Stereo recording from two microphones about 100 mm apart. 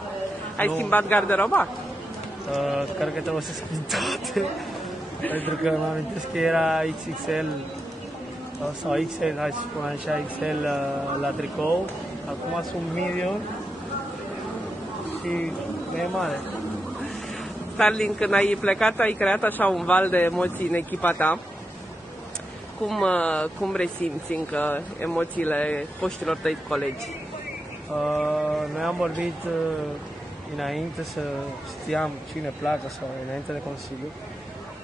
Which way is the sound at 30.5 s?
Centre (ahead or behind).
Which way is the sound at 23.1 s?
10° left (ahead or behind).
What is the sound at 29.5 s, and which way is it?
Speech, 5° right (ahead or behind).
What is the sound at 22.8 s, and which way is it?
Mantra, centre (ahead or behind).